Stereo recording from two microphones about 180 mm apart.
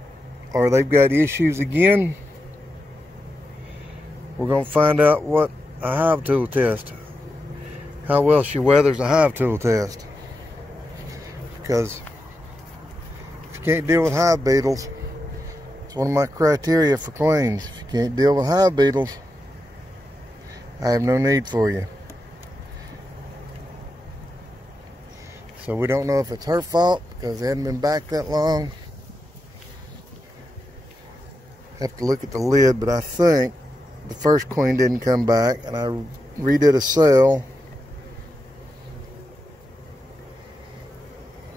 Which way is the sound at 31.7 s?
20° right (ahead or behind).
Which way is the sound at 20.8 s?
20° right (ahead or behind).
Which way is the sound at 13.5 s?
15° right (ahead or behind).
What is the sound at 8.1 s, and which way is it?
Speech, 10° right (ahead or behind).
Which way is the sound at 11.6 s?
15° right (ahead or behind).